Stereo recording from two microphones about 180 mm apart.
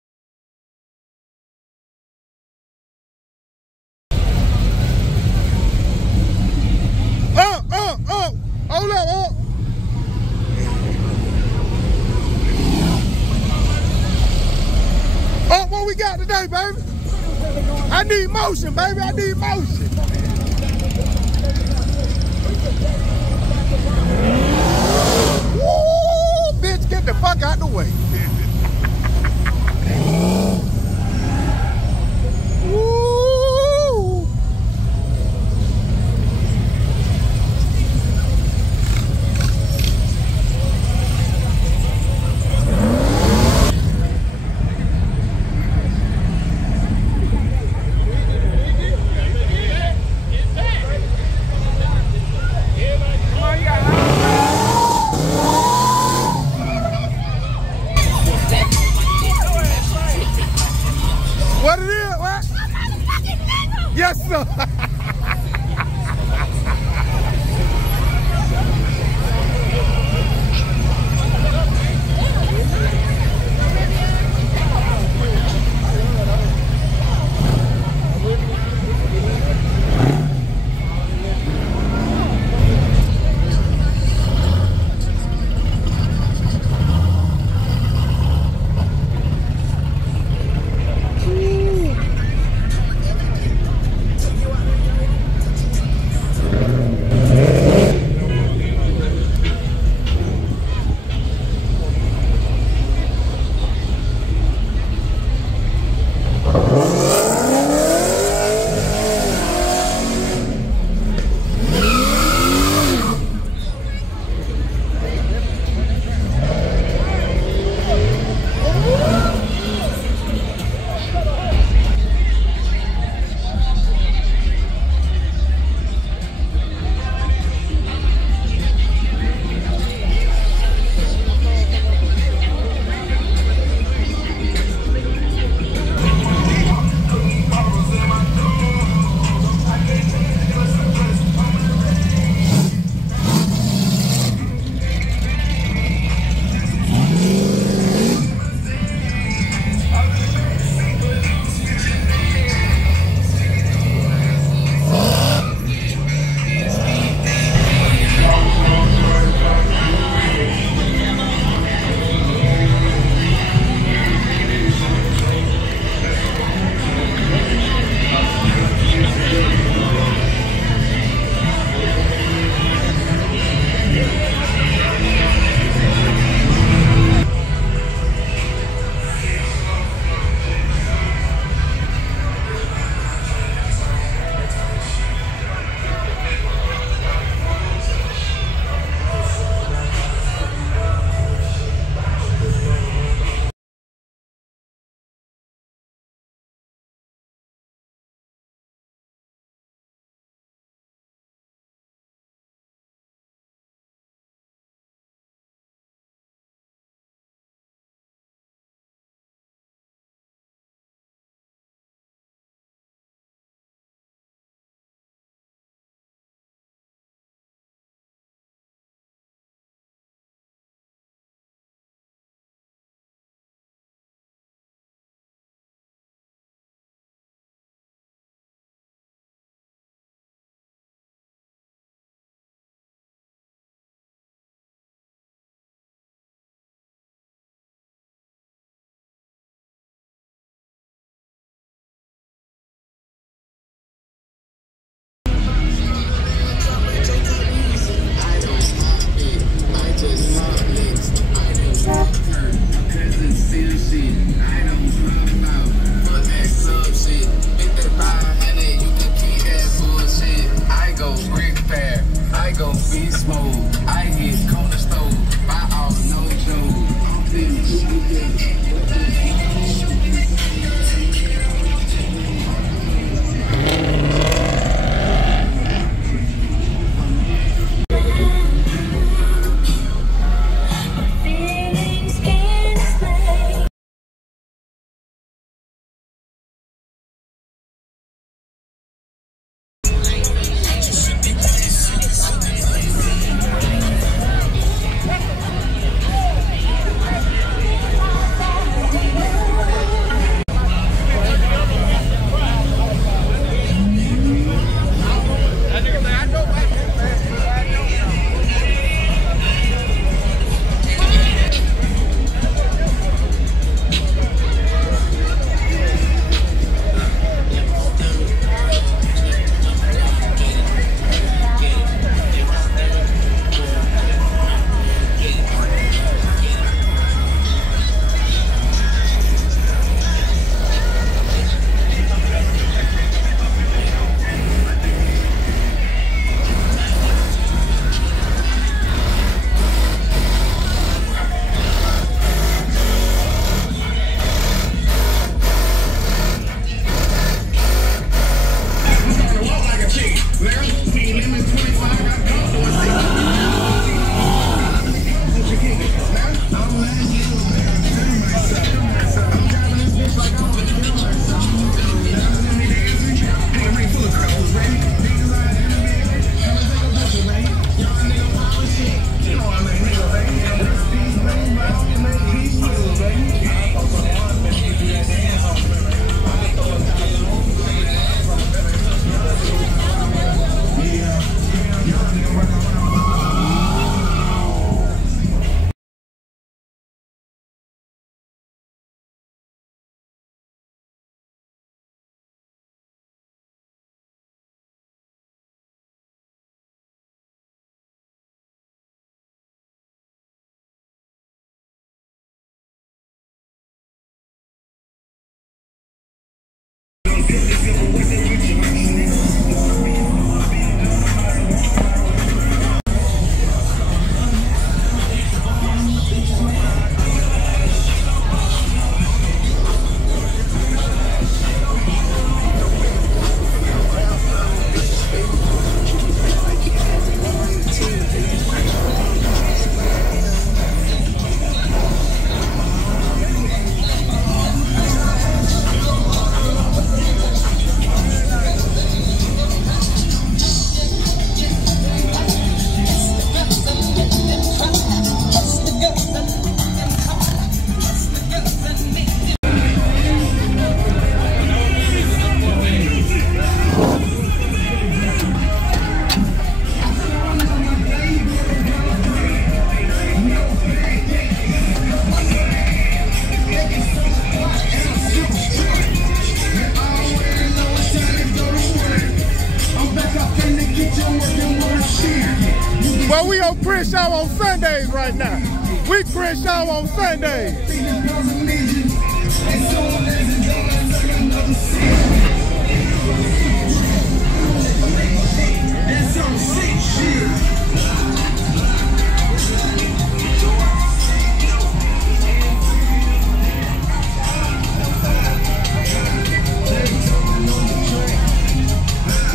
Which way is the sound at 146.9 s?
40° right (ahead or behind).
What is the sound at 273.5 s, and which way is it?
Vehicle, 30° left (ahead or behind).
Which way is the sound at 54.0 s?
5° left (ahead or behind).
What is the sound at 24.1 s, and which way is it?
Vehicle, 40° right (ahead or behind).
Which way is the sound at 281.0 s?
Centre (ahead or behind).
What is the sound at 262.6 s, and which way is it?
Music, 15° left (ahead or behind).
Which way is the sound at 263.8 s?
5° right (ahead or behind).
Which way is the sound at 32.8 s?
10° left (ahead or behind).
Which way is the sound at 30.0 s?
5° left (ahead or behind).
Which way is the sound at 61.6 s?
20° left (ahead or behind).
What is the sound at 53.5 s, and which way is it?
Vehicle, 15° left (ahead or behind).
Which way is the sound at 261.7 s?
Centre (ahead or behind).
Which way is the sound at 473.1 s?
10° left (ahead or behind).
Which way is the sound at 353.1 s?
5° left (ahead or behind).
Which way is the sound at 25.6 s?
15° left (ahead or behind).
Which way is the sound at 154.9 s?
15° left (ahead or behind).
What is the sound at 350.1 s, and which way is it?
Music, 60° left (ahead or behind).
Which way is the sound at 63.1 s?
10° left (ahead or behind).